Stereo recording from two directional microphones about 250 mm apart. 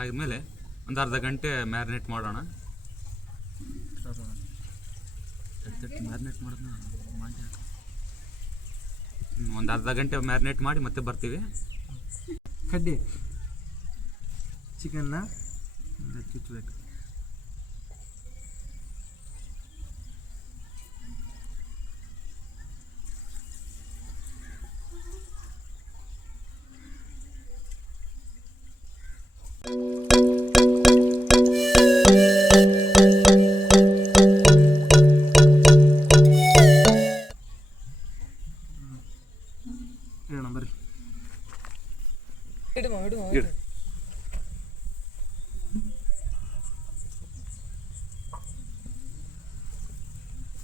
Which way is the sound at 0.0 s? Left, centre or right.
Centre.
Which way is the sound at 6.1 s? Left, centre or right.
Centre.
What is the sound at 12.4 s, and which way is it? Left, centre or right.
Cricket, centre.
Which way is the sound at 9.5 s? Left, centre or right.
Centre.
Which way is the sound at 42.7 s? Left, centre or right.
Left.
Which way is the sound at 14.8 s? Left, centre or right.
Centre.